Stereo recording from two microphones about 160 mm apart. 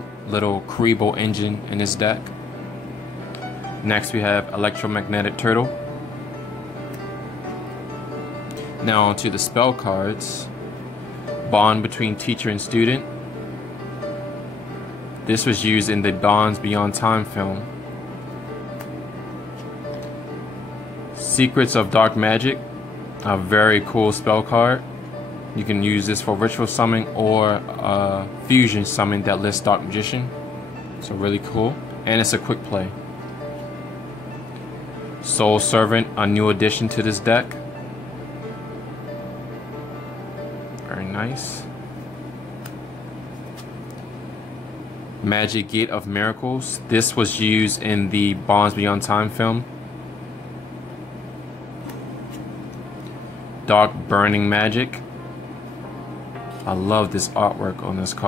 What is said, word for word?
little Kuriboh engine in this deck. Next we have Electromagnetic Turtle. Now on to the spell cards. Bond between teacher and student. This was used in the Bonds Beyond Time film. Secrets of Dark Magic, a very cool spell card. You can use this for ritual summoning or uh, fusion summoning that lists Dark Magician. So really cool, and it's a quick play. Soul Servant, a new addition to this deck. Very nice. Magic Gate of Miracles. This was used in the Bonds Beyond Time film. Dark Burning Magic. I love this artwork on this card.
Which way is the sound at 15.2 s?
10° left (ahead or behind).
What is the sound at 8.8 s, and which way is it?
Speech, 30° left (ahead or behind).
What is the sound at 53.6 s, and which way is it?
Speech, 10° left (ahead or behind).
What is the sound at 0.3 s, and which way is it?
Speech, 20° left (ahead or behind).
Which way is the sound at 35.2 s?
10° left (ahead or behind).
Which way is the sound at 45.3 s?
25° left (ahead or behind).